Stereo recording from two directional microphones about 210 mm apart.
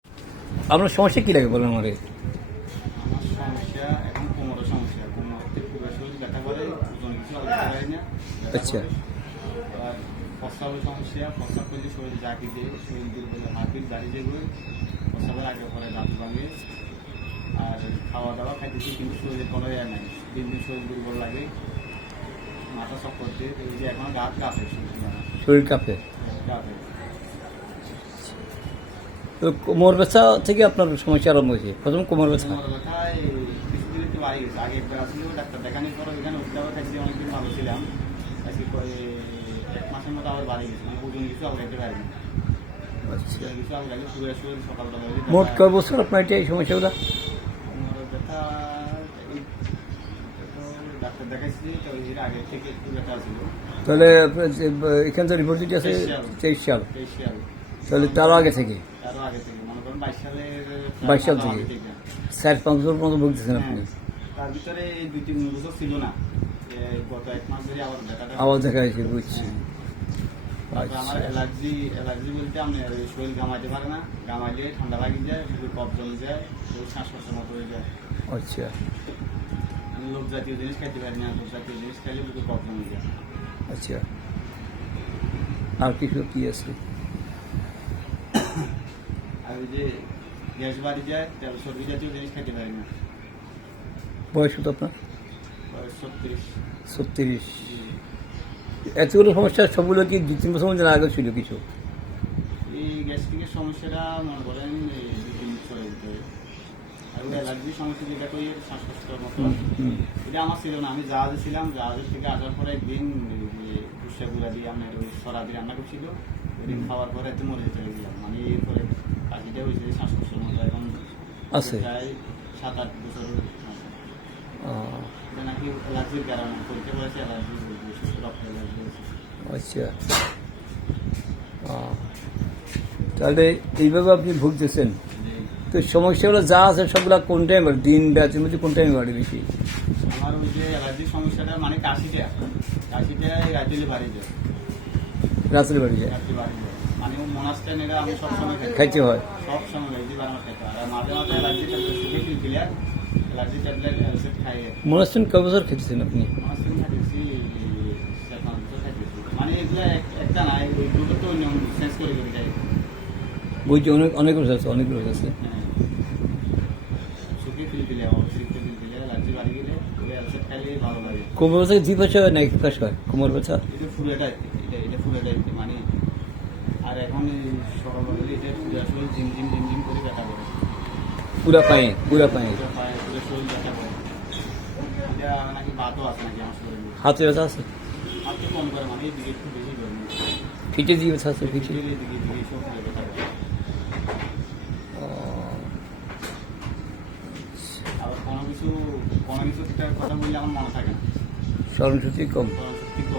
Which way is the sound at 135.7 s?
20° right (ahead or behind).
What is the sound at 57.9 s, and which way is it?
A man's voice, 15° right (ahead or behind).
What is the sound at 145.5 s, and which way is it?
Speech, 15° right (ahead or behind).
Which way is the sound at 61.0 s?
15° right (ahead or behind).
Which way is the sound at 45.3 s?
15° right (ahead or behind).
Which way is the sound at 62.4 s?
15° right (ahead or behind).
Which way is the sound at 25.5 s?
20° right (ahead or behind).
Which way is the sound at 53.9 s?
15° right (ahead or behind).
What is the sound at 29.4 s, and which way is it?
Speech, 20° right (ahead or behind).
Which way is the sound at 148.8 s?
20° right (ahead or behind).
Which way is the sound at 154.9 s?
25° right (ahead or behind).